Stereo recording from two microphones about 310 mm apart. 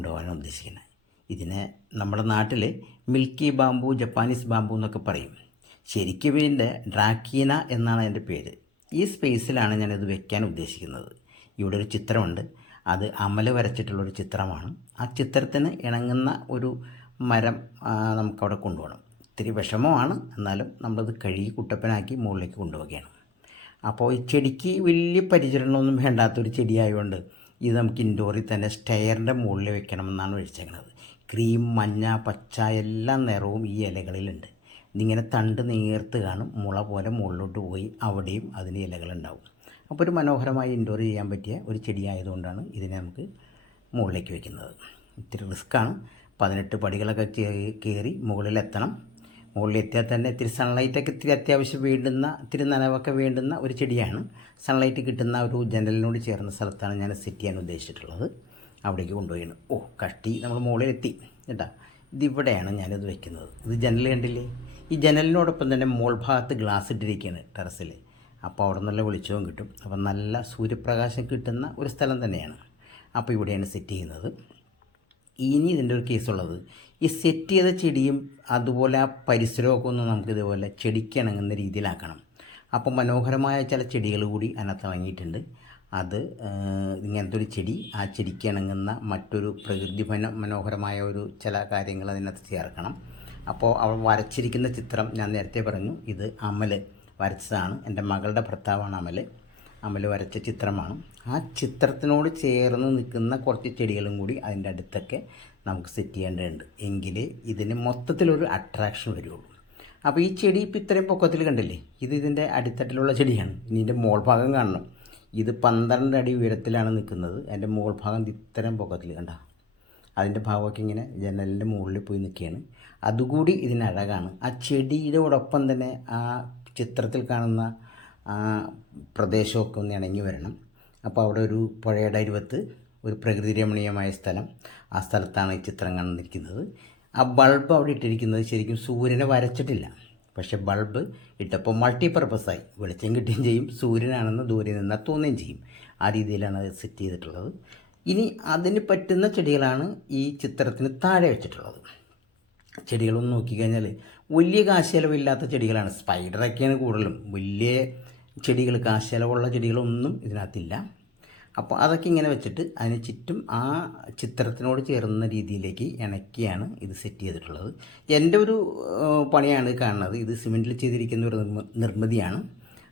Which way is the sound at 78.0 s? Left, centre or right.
Left.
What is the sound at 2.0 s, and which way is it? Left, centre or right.
Speech, left.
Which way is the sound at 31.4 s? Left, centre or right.
Left.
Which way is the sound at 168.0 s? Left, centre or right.
Left.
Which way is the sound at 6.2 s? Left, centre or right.
Left.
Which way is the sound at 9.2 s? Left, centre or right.
Left.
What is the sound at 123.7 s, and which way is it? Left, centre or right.
Speech, left.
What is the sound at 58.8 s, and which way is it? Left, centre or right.
Speech, left.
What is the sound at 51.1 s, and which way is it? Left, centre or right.
Speech, left.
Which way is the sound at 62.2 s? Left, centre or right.
Left.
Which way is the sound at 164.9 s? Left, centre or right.
Left.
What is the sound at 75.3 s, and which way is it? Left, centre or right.
Speech, left.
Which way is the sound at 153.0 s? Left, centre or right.
Left.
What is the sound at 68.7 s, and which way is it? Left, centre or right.
Speech, left.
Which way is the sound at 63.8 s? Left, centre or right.
Left.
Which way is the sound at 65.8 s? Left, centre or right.
Left.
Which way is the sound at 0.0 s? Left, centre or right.
Left.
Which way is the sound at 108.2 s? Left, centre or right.
Left.